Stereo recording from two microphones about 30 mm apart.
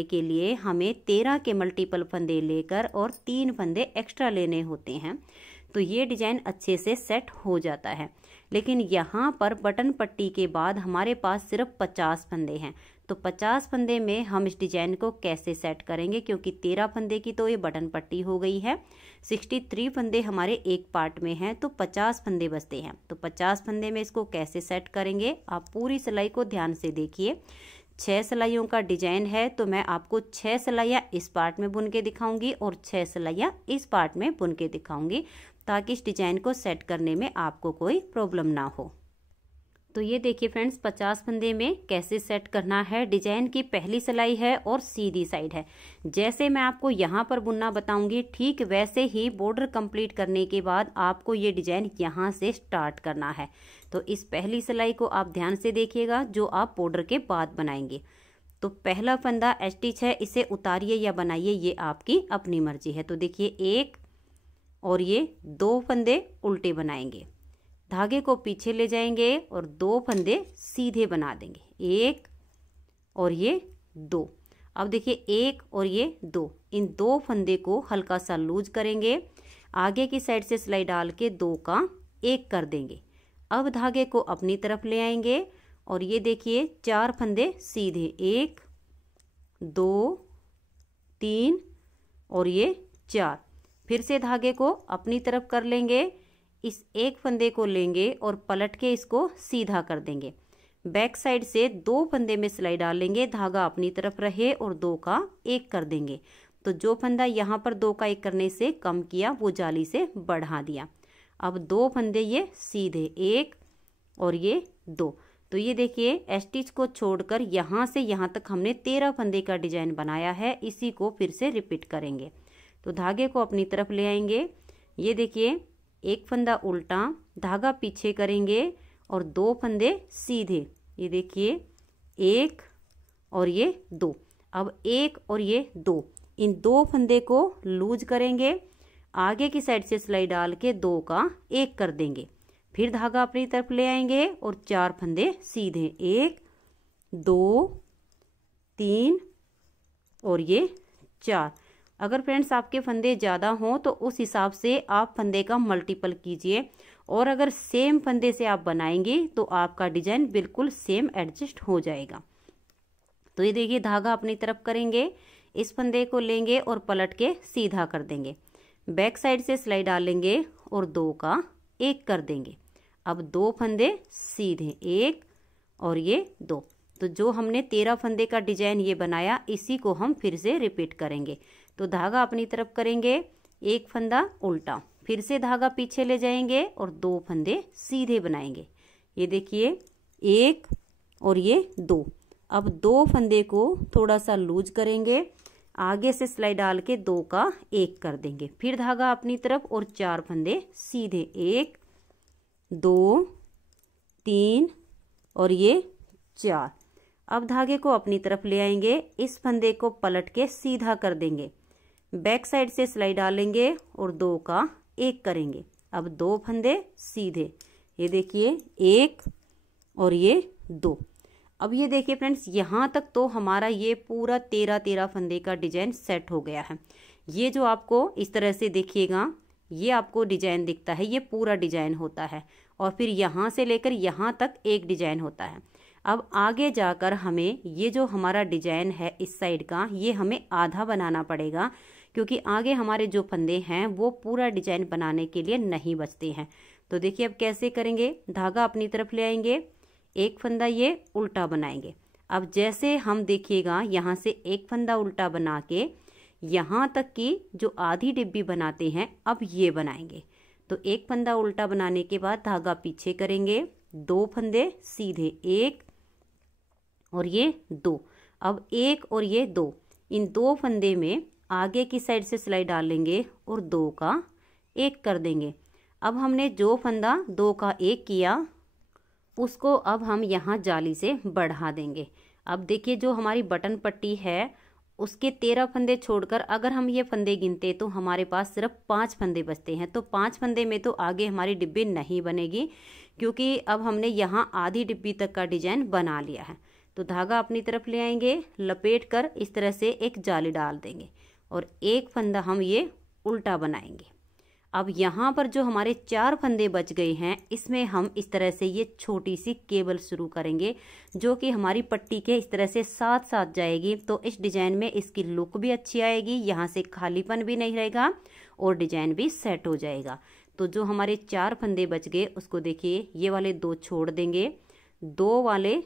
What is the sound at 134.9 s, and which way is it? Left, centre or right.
A woman's voice, right.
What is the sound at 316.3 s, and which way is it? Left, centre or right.
Speech, centre.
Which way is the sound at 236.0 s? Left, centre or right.
Right.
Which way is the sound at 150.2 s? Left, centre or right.
Right.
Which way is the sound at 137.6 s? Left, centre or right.
Right.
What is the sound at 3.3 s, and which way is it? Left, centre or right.
A woman's voice, right.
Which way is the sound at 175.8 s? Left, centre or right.
Right.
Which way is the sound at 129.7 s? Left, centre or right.
Right.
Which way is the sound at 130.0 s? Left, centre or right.
Right.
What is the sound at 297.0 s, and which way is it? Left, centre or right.
Speech, right.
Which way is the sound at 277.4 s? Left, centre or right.
Right.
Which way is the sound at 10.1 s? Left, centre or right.
Right.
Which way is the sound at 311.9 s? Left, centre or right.
Right.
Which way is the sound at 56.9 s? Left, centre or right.
Right.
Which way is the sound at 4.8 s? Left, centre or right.
Right.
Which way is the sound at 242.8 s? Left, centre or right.
Right.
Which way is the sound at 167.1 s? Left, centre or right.
Right.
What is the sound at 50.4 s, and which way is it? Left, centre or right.
Speech, centre.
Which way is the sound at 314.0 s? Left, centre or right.
Right.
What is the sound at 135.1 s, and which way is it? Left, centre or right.
Speech, centre.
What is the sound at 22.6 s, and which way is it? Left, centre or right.
A woman's voice, centre.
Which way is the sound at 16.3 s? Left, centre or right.
Right.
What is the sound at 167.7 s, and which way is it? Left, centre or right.
A woman's voice, centre.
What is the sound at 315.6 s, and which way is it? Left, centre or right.
Speech, right.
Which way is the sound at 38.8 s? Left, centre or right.
Centre.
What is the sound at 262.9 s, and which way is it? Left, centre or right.
A woman's voice, right.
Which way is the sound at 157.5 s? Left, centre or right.
Right.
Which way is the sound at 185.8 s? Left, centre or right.
Centre.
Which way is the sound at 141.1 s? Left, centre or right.
Right.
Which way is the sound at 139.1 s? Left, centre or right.
Right.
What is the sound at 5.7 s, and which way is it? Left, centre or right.
Speech, right.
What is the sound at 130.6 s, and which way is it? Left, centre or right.
Speech, right.